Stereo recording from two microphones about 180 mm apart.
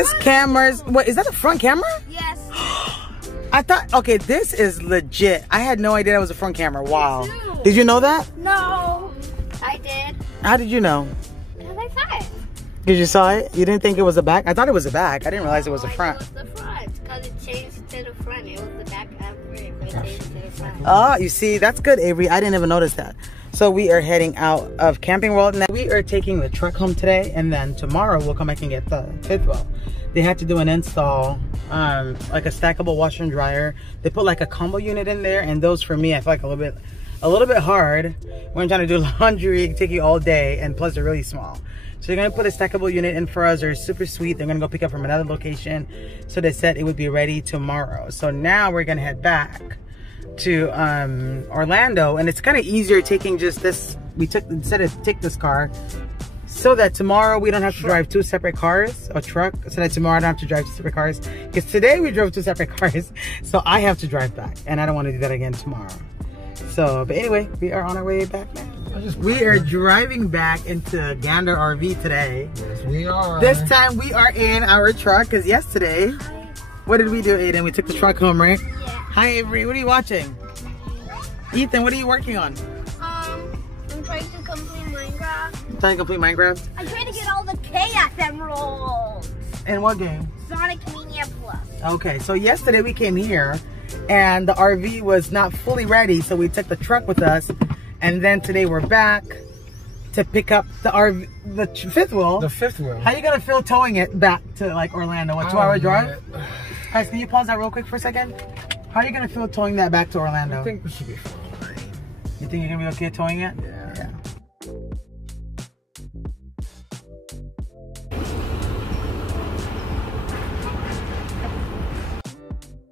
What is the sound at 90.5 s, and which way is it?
Speech, centre (ahead or behind).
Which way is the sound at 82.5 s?
Centre (ahead or behind).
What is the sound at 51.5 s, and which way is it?
Speech, 15° left (ahead or behind).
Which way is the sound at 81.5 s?
35° left (ahead or behind).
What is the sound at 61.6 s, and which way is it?
Speech, centre (ahead or behind).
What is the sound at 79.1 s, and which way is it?
Speech, 35° left (ahead or behind).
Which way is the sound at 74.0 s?
25° left (ahead or behind).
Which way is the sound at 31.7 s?
35° left (ahead or behind).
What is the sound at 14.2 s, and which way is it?
Speech, centre (ahead or behind).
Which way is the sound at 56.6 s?
5° left (ahead or behind).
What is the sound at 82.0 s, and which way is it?
Speech, 35° left (ahead or behind).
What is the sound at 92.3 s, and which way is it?
Speech, 15° left (ahead or behind).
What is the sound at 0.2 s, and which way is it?
Speech, 5° left (ahead or behind).